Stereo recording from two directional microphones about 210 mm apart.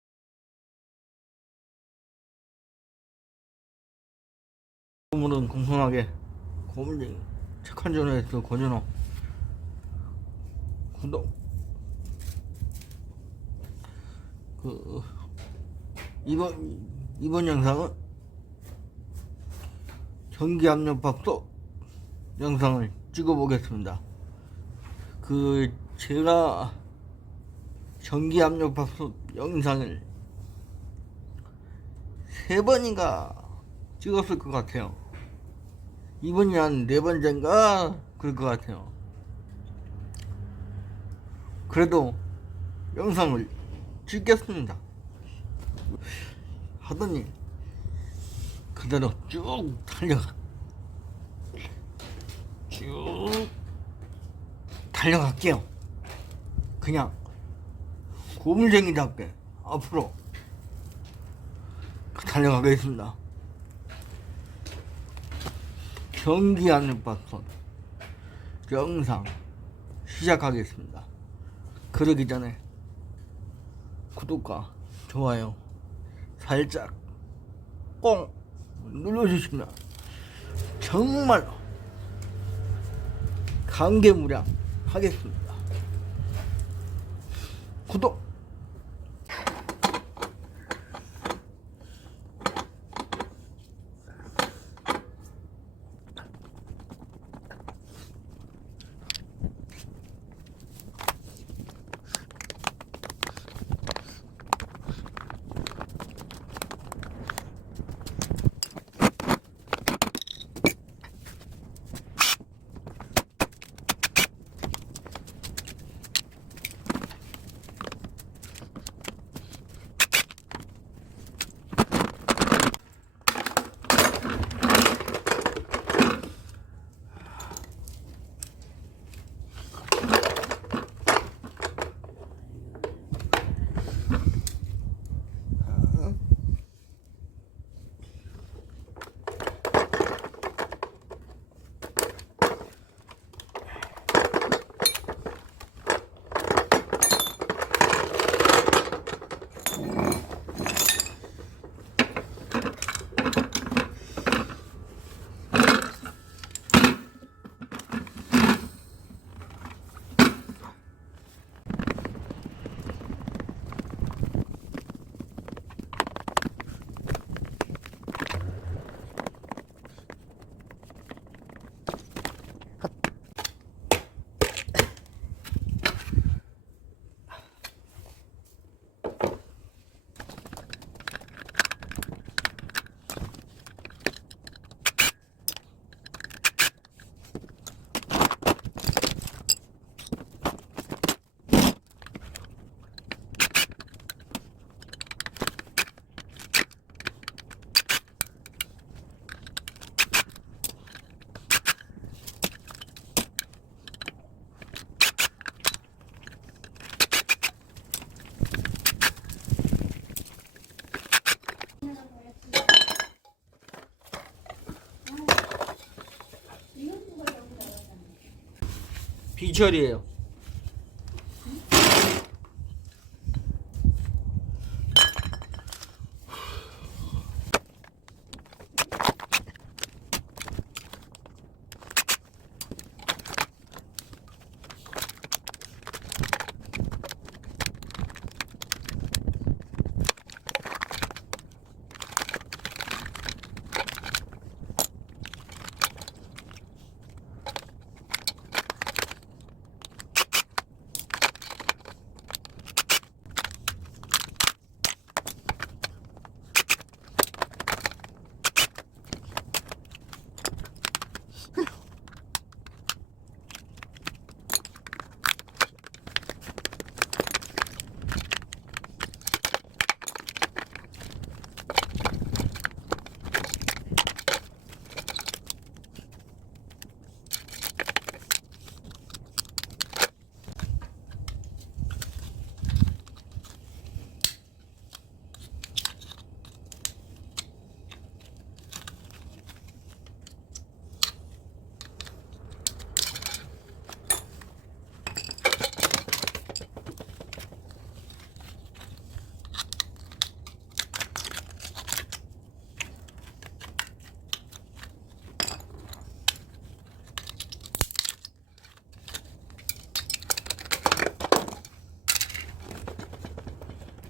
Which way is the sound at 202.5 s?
5° left (ahead or behind).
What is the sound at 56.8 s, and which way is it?
Speech, centre (ahead or behind).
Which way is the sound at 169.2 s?
10° left (ahead or behind).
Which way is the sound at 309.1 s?
5° right (ahead or behind).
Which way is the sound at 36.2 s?
Centre (ahead or behind).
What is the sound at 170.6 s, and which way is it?
Clip-clop, 5° right (ahead or behind).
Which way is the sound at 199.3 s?
5° left (ahead or behind).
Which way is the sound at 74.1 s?
10° right (ahead or behind).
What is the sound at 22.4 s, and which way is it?
A man's voice, centre (ahead or behind).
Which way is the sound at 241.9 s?
Centre (ahead or behind).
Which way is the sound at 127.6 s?
20° left (ahead or behind).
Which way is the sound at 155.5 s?
5° right (ahead or behind).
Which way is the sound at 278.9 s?
Centre (ahead or behind).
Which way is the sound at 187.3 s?
20° left (ahead or behind).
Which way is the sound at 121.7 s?
Centre (ahead or behind).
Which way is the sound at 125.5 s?
10° left (ahead or behind).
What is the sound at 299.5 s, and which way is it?
Scissors, 5° right (ahead or behind).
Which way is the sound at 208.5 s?
5° left (ahead or behind).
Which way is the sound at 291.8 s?
Centre (ahead or behind).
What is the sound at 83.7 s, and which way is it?
Speech, centre (ahead or behind).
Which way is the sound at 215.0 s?
15° left (ahead or behind).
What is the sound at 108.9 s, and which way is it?
Zipper, centre (ahead or behind).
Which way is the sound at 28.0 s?
Centre (ahead or behind).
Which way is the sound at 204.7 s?
Centre (ahead or behind).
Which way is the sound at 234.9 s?
5° left (ahead or behind).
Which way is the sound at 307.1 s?
5° right (ahead or behind).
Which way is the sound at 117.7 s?
5° right (ahead or behind).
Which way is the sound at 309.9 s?
5° right (ahead or behind).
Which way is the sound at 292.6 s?
Centre (ahead or behind).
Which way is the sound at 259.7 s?
Centre (ahead or behind).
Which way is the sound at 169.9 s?
Centre (ahead or behind).